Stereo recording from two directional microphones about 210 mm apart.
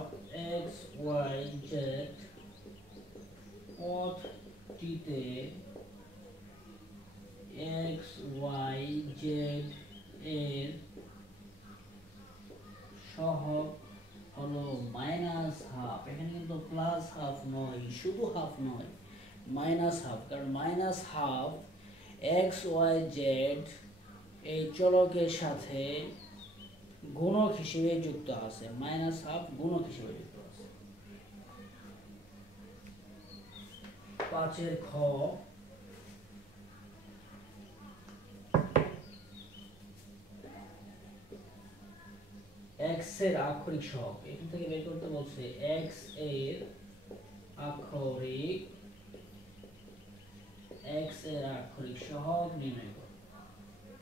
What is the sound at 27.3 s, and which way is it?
Speech, 25° left (ahead or behind).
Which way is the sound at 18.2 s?
25° left (ahead or behind).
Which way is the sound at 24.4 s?
25° left (ahead or behind).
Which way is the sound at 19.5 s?
30° left (ahead or behind).